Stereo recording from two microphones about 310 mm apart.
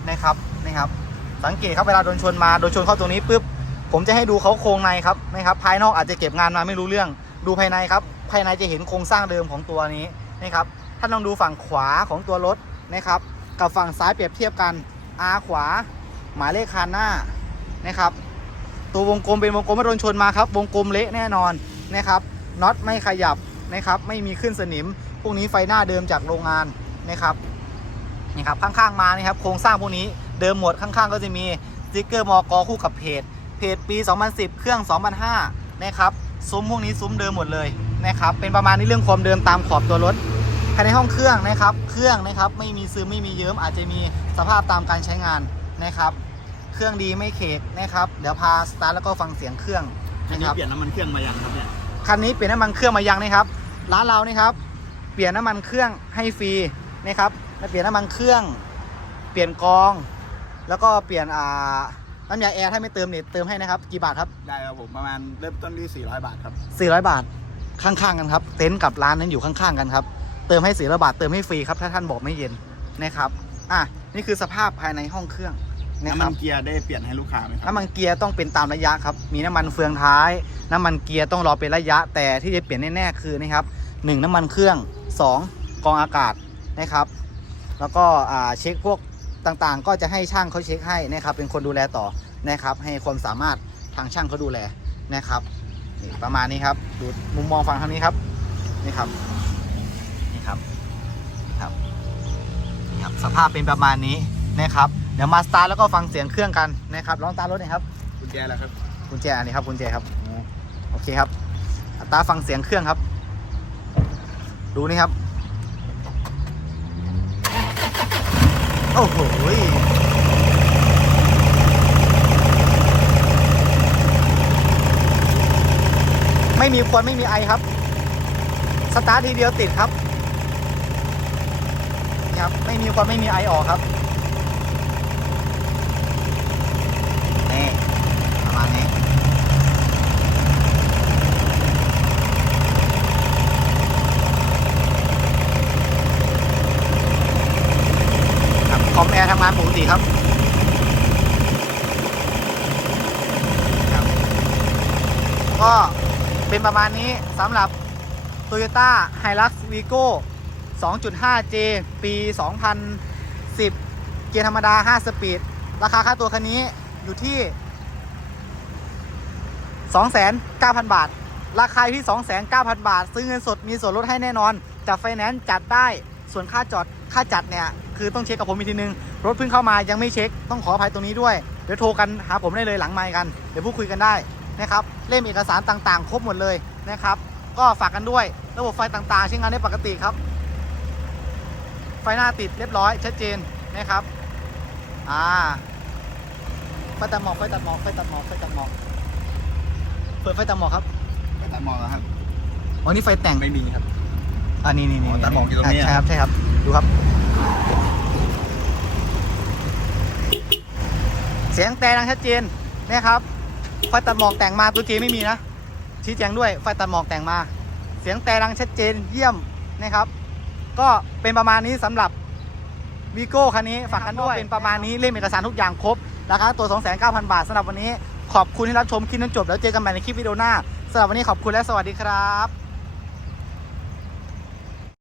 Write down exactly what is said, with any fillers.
นะครับนะครับสังเกตครับเวลาโดนชนมาโดนชนเข้าตรงนี้ปุ๊บผมจะให้ดูเขาโครงในครับนะครับภายนอกอาจจะเก็บงานมาไม่รู้เรื่องดูภายในครับภายในจะเห็นโครงสร้างเดิมของตัวนี้นะครับท่านลองดูฝั่งขวาของตัวรถนะครับกับฝั่งซ้ายเปรียบเทียบกัน R ขวาหมายเลขคันหน้านะครับตัววงกลมเป็นวงกลมไม่โดนชนมาครับวงกลมเละแน่นอนนะครับน็อตไม่ขยับนะครับไม่มีขึ้นสนิมพวกนี้ไฟหน้าเดิมจากโรงงานนะครับนี่ครับข้างๆมานี่ครับโครงสร้างพวกนี้เดิมหมดข้างๆก็จะมีสติ๊กเกอร์มก.คู่กับเพจเพจปีสองพันสิบเครื่องสองพันห้านะครับซุ้มพวกนี้ซุ้มเดิมหมดเลยนะครับเป็นประมาณนี้เรื่องความเดิมตามขอบตัวรถภายในห้องเครื่องนะครับเครื่องนะครับไม่มีซึมไม่มีเยิ้มอาจจะมีสภาพตามการใช้งานนะครับเครื่องดีไม่เขกนะครับเดี๋ยวพาสตาร์ทแล้วก็ฟังเสียงเครื่องคันนี้เปลี่ยนน้ำมันเครื่องมายังครับเนี่ยคันนี้เปลี่ยนน้ำมันเครื่องมายังนะครับร้านเรานี่ครับเปลี่ยนน้ำมันเครื่องให้ฟรีนะครับเปลี่ยนน้ำมันเครื่องเปลี่ยนกองแล้วก็เปลี่ยนอ่าน้ำยาแอร์ถ้าไม่เติมเนี่ยเติมให้นะครับกี่บาทครับได้ครับผมประมาณเริ่มต้นที่สี่ร้อยบาทครับสี่ร้อยบาทข้างๆกันครับเต็นท์กับร้านนั้นอยู่ข้างๆกันครับเติมให้สี่ร้อยบาทเติมให้ฟรีครับถ้าท่านบอกไม่เย็นนะครับอ่ะนี่คือสภาพภายในห้องเครื่องน้ำมันเกียร์ได้เปลี่ยนให้ลูกค้าไหมครับน้ำมันเกียร์ต้องเป็นตามระยะครับมีน้ำมันเฟืองท้ายน้ำมันเกียร์ต้องรอเป็นระยะแต่ที่จะเปลี่ยนแน่ๆคือนะครับหนึ่งน้ำมันเครื่องสองกองอากาศนะครับแล้วก็อ่าเช็คพวกต่างๆก็จะให้ช่างเขาเช็คให้นะครับเป็นคนดูแลต่อนะครับให้ความสามารถทางช่างเขาดูแลนะครับนี่ประมาณนี้ครับดูมุมมองฝั่งทางนี้ครับนี่ครับนี่ครับนี่ครับนี่ครับสภาพเป็นประมาณนี้นะครับเดี๋ยวมาสตาร์ทแล้วก็ฟังเสียงเครื่องกันนะครับลองสตาร์ทรถหน่อยครับกุญแจแล้วครับกุญแจอันนี้ครับกุญแจครับโอเคครับสตาร์ทฟังเสียงเครื่องครับดูนี่ครับโอ้โหไม่มีควันไม่มีไอครับสตาร์ททีเดียวติดครับนี่ครับไม่มีควันไม่มีไอออกครับนี่ประมาณนี้คอมแอร์ทำงานปกติครับก็เป็นประมาณนี้สำหรับ Toyota Hilux Vigo สองจุดห้า เจ ปีสองพันสิบเกียร์ธรรมดาห้าสปีดราคาค่าตัวคันนี้อยู่ที่ สองแสนเก้าพัน บาทราคาที่ สองแสนเก้าพัน บาทซื้อเงินสดมีส่วนลดให้แน่นอนจัดไฟแนนซ์จัดได้ส่วนค่าจอดค่าจัดเนี่ยคือต้องเช็คกับผมอีกทีนึงรถเพิ่งเข้ามายังไม่เช็คต้องขออภัยตรงนี้ด้วยเดี๋ยวโทรกันหาผมได้เลยหลังไมค์กันเดี๋ยวพูดคุยกันได้นะครับเล่มเอกสารต่างๆครบหมดเลยนะครับก็ฝากกันด้วยระบบไฟต่างๆใช้งานได้ปกติครับไฟหน้าติดเรียบร้อยชัดเจนนะครับอ่าไฟตัดหมอกไฟตัดหมอกไฟตัดหมอกไฟตัดหมอกเปิดไฟตัดหมอกครับไฟตัดหมอกครับอ๋อนี่ไฟแต่งไม่มีครับอ่านี่นี่นี่ตัดหมอกอยู่ตรงนี้ใช่ครับใช่ครับดูครับเสียงแต่ดังชัดเจนนะครับไฟตัดหมอกแต่งมาตัวเจไม่มีนะชี้แจงด้วยไฟตัดหมอกแต่งมาเสียงแต่ดังชัดเจนเยี่ยมนะครับก็เป็นประมาณนี้สำหรับ Vigo คันนี้ฝากกันด้วยเป็นประมาณนี้เล่มเอกสารทุกอย่างครบราคาตัว สองแสนเก้าพัน บาทสำหรับวันนี้ขอบคุณที่รับชมคลิปจนจบแล้วเจอกันใหม่ในคลิปวิดีโอหน้าสำหรับวันนี้ขอบคุณและสวัสดีครับ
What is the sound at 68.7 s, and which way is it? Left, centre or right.
A man's voice, centre.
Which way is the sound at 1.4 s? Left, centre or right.
Centre.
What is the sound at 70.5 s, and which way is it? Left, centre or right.
Speech, centre.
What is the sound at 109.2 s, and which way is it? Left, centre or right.
Speech, centre.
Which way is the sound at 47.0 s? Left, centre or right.
Centre.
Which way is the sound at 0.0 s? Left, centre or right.
Centre.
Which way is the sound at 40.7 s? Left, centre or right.
Centre.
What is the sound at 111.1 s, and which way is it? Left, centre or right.
Speech, centre.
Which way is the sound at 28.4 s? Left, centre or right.
Centre.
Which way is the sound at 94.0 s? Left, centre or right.
Centre.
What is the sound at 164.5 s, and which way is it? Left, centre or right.
Speech, centre.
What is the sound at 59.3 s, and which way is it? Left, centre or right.
A man's voice, centre.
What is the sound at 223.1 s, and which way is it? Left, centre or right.
Speech, centre.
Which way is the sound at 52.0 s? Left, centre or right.
Centre.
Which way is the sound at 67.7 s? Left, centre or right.
Left.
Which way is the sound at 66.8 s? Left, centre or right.
Centre.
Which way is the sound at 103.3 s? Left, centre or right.
Centre.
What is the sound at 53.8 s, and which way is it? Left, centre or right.
A man's voice, centre.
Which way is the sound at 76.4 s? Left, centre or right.
Left.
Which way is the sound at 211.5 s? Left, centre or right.
Centre.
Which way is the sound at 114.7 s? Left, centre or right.
Centre.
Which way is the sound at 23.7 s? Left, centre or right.
Centre.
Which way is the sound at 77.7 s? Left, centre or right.
Centre.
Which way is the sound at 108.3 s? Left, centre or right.
Left.